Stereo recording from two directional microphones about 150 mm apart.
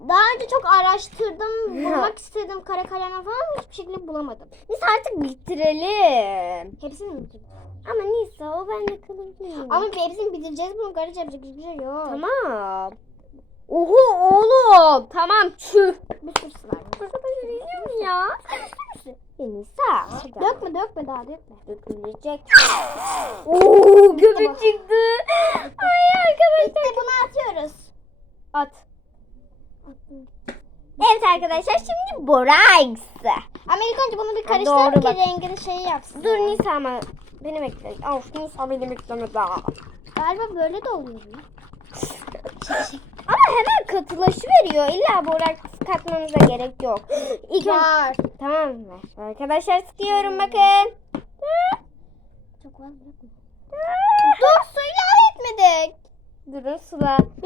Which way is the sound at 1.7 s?
10° right (ahead or behind).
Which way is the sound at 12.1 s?
10° right (ahead or behind).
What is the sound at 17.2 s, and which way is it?
A child's voice, 15° right (ahead or behind).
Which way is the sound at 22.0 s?
15° right (ahead or behind).